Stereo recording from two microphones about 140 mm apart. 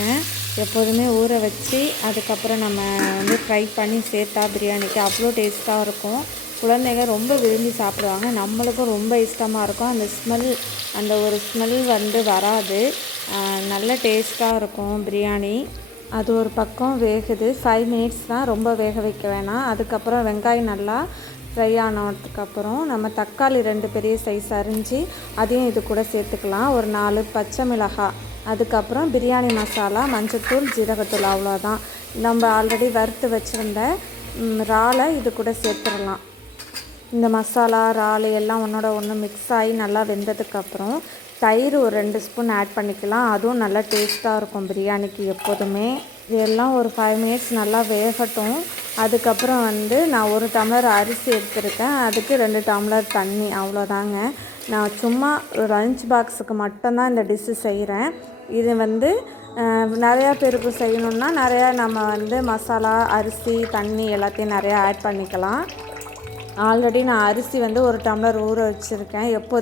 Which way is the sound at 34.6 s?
15° left (ahead or behind).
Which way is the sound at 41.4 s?
25° left (ahead or behind).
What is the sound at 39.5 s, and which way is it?
A woman's voice, 25° left (ahead or behind).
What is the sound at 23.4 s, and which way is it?
A woman's voice, 30° left (ahead or behind).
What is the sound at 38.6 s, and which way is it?
Speech, 10° left (ahead or behind).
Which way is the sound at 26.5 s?
15° left (ahead or behind).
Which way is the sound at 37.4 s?
25° left (ahead or behind).